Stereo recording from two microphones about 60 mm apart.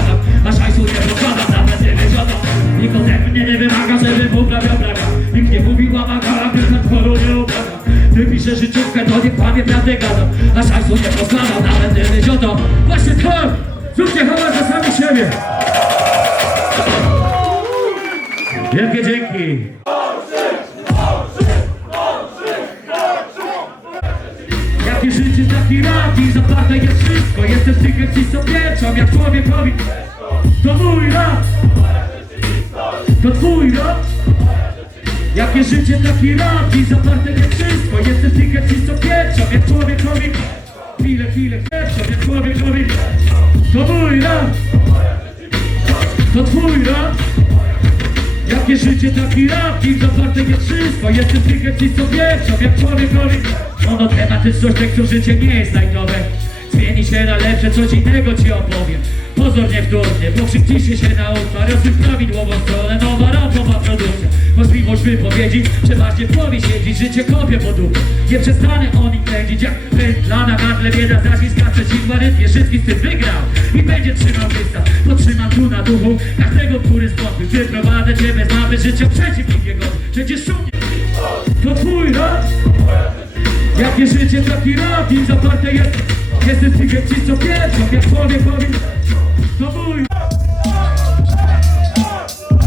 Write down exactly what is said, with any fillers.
A szajsu nie potrzeba, same sobie wiodą. Nikt ode mnie nie wymaga, żeby poprawiał braga. Nikt nie mówi łamaga, a tylko tworu nie ubraga. Wypiszę życiówkę, to nie kłamie, prawdę gadam. A szajsu nie poskładam, nawet nie wywiodą. Właśnie to! Zróbcie hałas za sami siebie! Wielkie dzięki! Jakie życie, taki rad i zaparte jest wszystko. Jestem stykiem ci co pieczą, jak człowiekowi. To mój rad! To twój rad! Jakie życie, taki rad i zaparte jest wszystko. Jestem stykiem ci co pieczą, jak człowiekowi. Chwilę, chwilę, pieczą, jak człowiekowi. To mój rad! To twój rad! Jakie życie, taki rap, i zaparte jest wszystko. Jestem stykiem ci co pieczą, jak człowiekowi. Monotematyczność tekstu, życie nie jest najnowe. Zmieni się na lepsze, coś innego ci opowiem. Pozornie wtórnie, pokrzyknijcie się na usta. Rozwój w prawidłową stronę, nowa rapowa produkcja. Możliwość wypowiedzi, przeważnie w głowie siedzi. Życie kopie po dupie, nie przestanę o nich pędzić. Jak pętla na gardle, bieda zaciska przeciwła rytmie. Wszystki z tym wygrał i będzie trzymał dystans. Potrzymam tu na duchu każdego, który stąpił. Wyprowadzę cię bez mapy, życia przeciw niego. Przecież szumnie, to twój rap. Jakie życie, taki rap, im zaparte jest. Jestem stykiem ci co pieczą, jak człowiekowi. To mój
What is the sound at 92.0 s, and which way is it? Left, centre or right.
Music, centre.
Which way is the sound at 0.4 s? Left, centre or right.
Centre.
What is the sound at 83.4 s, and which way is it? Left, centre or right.
Music, centre.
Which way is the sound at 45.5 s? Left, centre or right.
Centre.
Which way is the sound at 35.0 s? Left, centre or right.
Centre.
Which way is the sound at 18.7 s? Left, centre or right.
Centre.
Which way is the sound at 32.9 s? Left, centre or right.
Left.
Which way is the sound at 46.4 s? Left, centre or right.
Centre.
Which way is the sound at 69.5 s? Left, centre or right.
Centre.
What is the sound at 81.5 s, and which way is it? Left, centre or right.
Music, centre.